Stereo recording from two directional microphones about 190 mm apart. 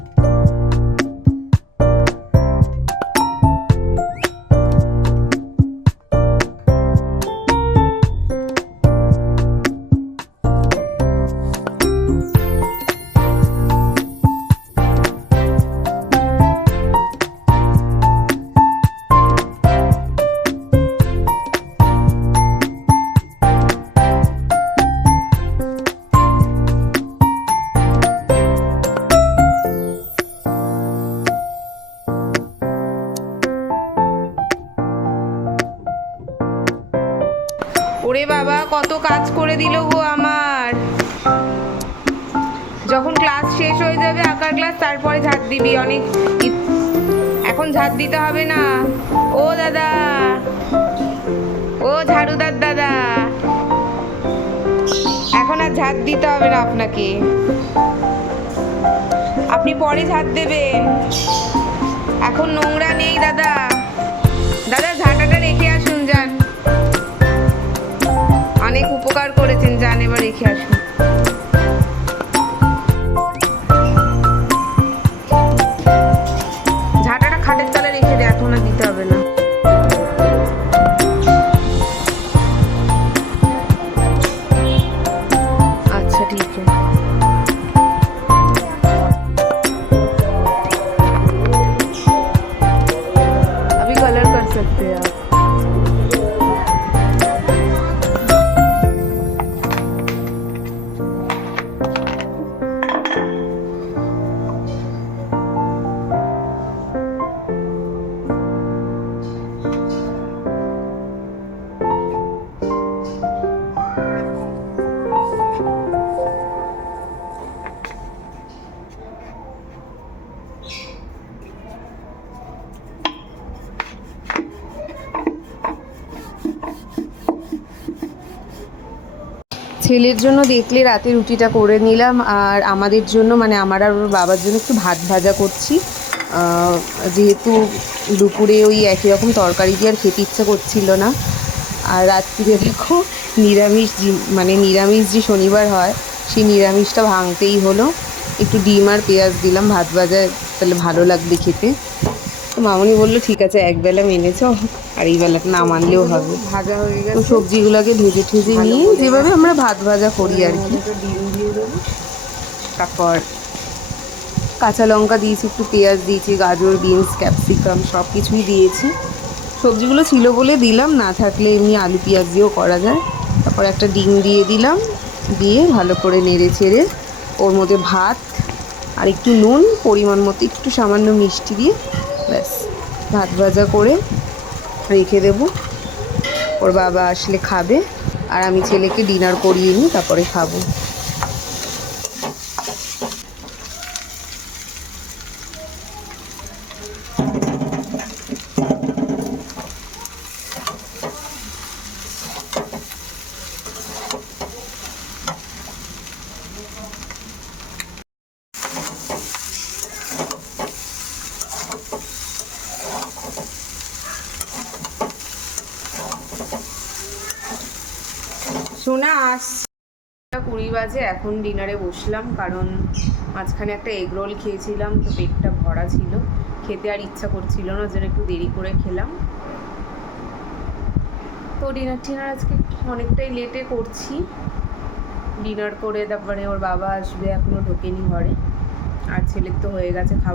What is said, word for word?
ওরে বাবা কত কাজ করে দিল গো আমার। যখন ক্লাস শেষ হয়ে যাবে আঁকার ক্লাস তারপরে ঝাড় দিবি, অনেক এখন ঝাড় দিতে হবে না। ও দাদা, ও ঝাড়ুদার দাদা, এখন আর ঝাড় দিতে হবে না আপনাকে, আপনি পরে ঝাড় দেবেন, এখন নোংরা নেই দাদা। দাদা ঝাঁটাটা রেখে আসুন, যান, অনেক উপকার করেছেন, যান এবার রেখে আসুন। ঝাঁটাটা খাটের তলে রেখে দে, এখন আর দিতে হবে না। আচ্ছা ঠিক আছে। अभी कलर कर सकते हैं आप। ছেলের জন্য দেখলে রাতে রুটিটা করে নিলাম, আর আমাদের জন্য মানে আমার আর ওর বাবার জন্য একটু ভাত ভাজা করছি, যেহেতু দুপুরে ওই একই রকম তরকারি দিয়ে আর খেতে ইচ্ছা করছিল না। আর রাত্রিরে দেখো নিরামিষ, মানে নিরামিষ যে শনিবার হয় সেই নিরামিষটা ভাঙতেই হলো। একটু ডিম আর পেঁয়াজ দিলাম ভাত ভাজায়, তাহলে ভালো লাগবে খেতে। তো মামনি বললো ঠিক আছে একবেলা মেনেছ, আর এই বেলাটা না মানলেও হবে। ভাজা হয়ে গেছে, তো সবজিগুলোকে ভেজে ঠেজে নিয়ে যেভাবে আমরা ভাত ভাজা করি আর কি। তারপর কাঁচা লঙ্কা দিয়েছি, একটু পেঁয়াজ দিয়েছি, গাজর, বিনস, ক্যাপসিকাম সব কিছুই দিয়েছি। সবজিগুলো ছিল বলে দিলাম, না থাকলে এমনি আলু পেঁয়াজ দিয়েও করা যায়। তারপর একটা ডিম দিয়ে দিলাম, দিয়ে ভালো করে নেড়ে ছেড়ে ওর মধ্যে ভাত আর একটু নুন, পরিমাণ মতো একটু সামান্য মিষ্টি দিয়ে ব্যাস ভাত ভাজা করে রেখে দেবো। ওর বাবা আসলে খাবে, আর আমি ছেলেকে ডিনার করিয়ে নিই, তারপরে খাবো। সোনা আস কুড়ি বাজে, এখন ডিনারে বসলাম, কারণ মাঝখানে একটা এগ রোল খেয়েছিলাম, তো পেটটা ভরা ছিল, খেতে আর ইচ্ছা করছিল না, যেন একটু দেরি করে খেলাম। তো ডিনার টিনার আজকে অনেকটাই লেটে করছি। ডিনার করে তারপরে ওর বাবা আসবে, এখনও ঢোকেনি ঘরে, আর ছেলের তো হয়ে গেছে খাওয়া।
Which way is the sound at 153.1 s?
35° left (ahead or behind).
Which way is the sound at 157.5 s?
25° left (ahead or behind).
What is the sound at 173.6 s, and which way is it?
Speech, 30° left (ahead or behind).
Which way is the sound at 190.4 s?
20° left (ahead or behind).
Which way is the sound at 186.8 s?
25° left (ahead or behind).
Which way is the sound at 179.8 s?
15° left (ahead or behind).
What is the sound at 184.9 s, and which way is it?
Speech, 15° left (ahead or behind).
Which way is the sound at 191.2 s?
5° right (ahead or behind).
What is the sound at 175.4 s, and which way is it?
Speech, 20° left (ahead or behind).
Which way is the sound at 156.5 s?
15° right (ahead or behind).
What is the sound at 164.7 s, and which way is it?
Speech, 10° left (ahead or behind).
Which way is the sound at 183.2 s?
25° left (ahead or behind).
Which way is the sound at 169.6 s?
30° left (ahead or behind).